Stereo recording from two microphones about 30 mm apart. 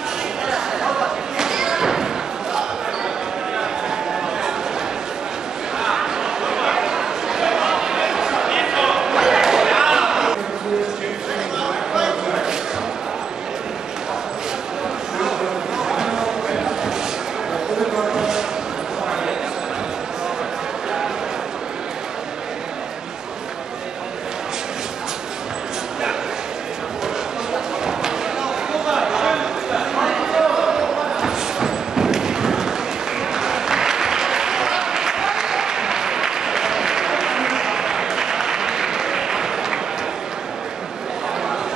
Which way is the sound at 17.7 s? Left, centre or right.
Centre.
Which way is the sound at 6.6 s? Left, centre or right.
Right.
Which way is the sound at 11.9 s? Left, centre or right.
Centre.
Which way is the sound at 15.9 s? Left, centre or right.
Centre.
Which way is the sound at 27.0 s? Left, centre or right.
Centre.